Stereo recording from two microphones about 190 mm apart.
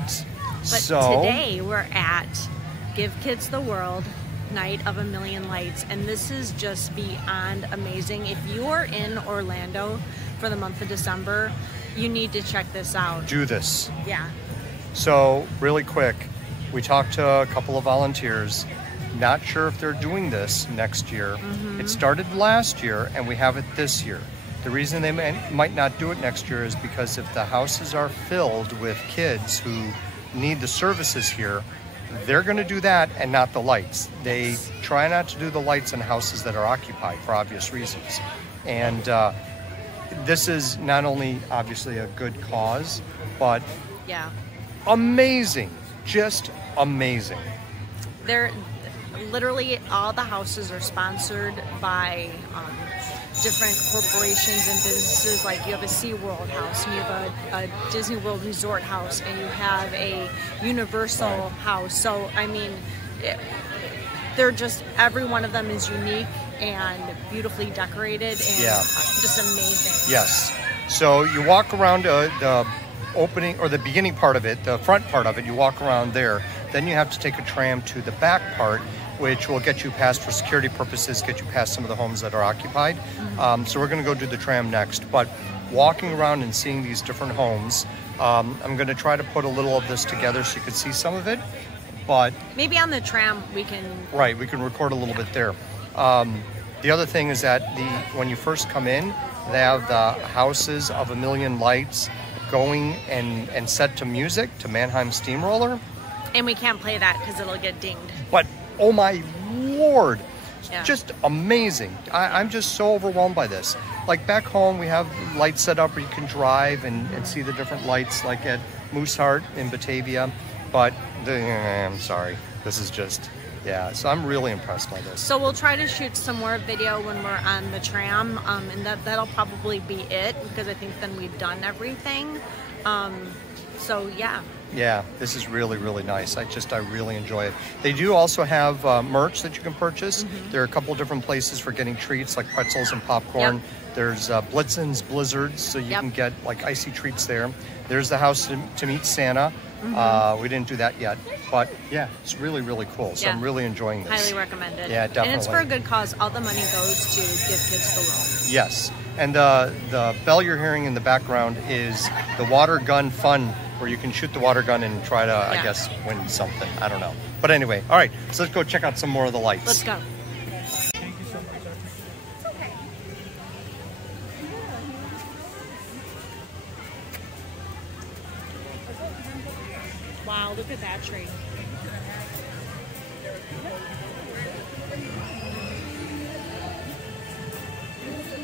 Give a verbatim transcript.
But so, today we're at Give Kids the World, Night of a Million Lights, and this is just beyond amazing. If you're in Orlando for the month of December, you need to check this out. Do this. Yeah. So really quick, we talked to a couple of volunteers. Not sure if they're doing this next year. Mm-hmm. It started last year and we have it this year. The reason they may, might not do it next year is because if the houses are filled with kids who need the services here, they're going to do that and not the lights. They try not to do the lights in houses that are occupied for obvious reasons. And uh, this is not only obviously a good cause, but yeah, amazing, just amazing. They're literally all the houses are sponsored by um, different corporations and businesses. Like you have a SeaWorld house, and you have a, a Disney World Resort house, and you have a Universal right. house. So I mean, it, they're just, every one of them is unique and beautifully decorated and yeah. just amazing. Yes. So you walk around uh, the opening or the beginning part of it, the front part of it, you walk around there. Then you have to take a tram to the back part, which will get you past, for security purposes, get you past some of the homes that are occupied. Mm-hmm. um, so we're going to go do the tram next. But walking around and seeing these different homes, um, I'm going to try to put a little of this together so you can see some of it. But maybe on the tram we can... Right, we can record a little yeah. bit there. Um, the other thing is that the when you first come in, they have the houses of a million lights going and, and set to music, to Mannheim Steamroller. And we can't play that because it'll get dinged. But, oh my Lord, yeah. just amazing. I, I'm just so overwhelmed by this. Like back home, we have lights set up where you can drive and, and see the different lights, like at Mooseheart in Batavia. But, the, I'm sorry, this is just, yeah, so I'm really impressed by this. So we'll try to shoot some more video when we're on the tram, um, and that, that'll probably be it, because I think then we've done everything. Um, so, yeah. Yeah, this is really, really nice. I just, I really enjoy it. They do also have uh, merch that you can purchase. Mm-hmm. There are a couple different places for getting treats, like pretzels and popcorn. Yep. There's uh, Blitzen's Blizzards, so you yep. can get like icy treats there. There's the house to, to meet Santa. Mm-hmm. uh, we didn't do that yet, but yeah, it's really, really cool. So yeah. I'm really enjoying this. Highly recommended. Yeah, definitely. And it's for a good cause. All the money goes to Give Kids the World. Yes, and uh, the bell you're hearing in the background is the water gun fun, where you can shoot the water gun and try to, yeah. I guess, win something. I don't know. But anyway, all right, so let's go check out some more of the lights. Let's go. Thank you so much. It's okay. Wow, look at that tree.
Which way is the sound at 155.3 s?
15° left (ahead or behind).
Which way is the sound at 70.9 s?
5° right (ahead or behind).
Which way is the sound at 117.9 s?
Centre (ahead or behind).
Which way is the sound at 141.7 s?
5° right (ahead or behind).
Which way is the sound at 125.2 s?
20° left (ahead or behind).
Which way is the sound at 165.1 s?
5° right (ahead or behind).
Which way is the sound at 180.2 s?
45° right (ahead or behind).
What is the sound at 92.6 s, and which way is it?
Speech, 20° left (ahead or behind).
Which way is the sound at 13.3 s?
Centre (ahead or behind).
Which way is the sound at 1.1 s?
15° left (ahead or behind).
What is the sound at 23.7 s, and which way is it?
Speech, centre (ahead or behind).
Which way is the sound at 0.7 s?
Centre (ahead or behind).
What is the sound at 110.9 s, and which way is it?
Speech, 5° right (ahead or behind).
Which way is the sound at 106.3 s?
20° left (ahead or behind).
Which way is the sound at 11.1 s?
10° left (ahead or behind).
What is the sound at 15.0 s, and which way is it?
Speech, centre (ahead or behind).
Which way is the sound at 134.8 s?
5° right (ahead or behind).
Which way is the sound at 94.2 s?
Centre (ahead or behind).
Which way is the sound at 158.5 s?
5° right (ahead or behind).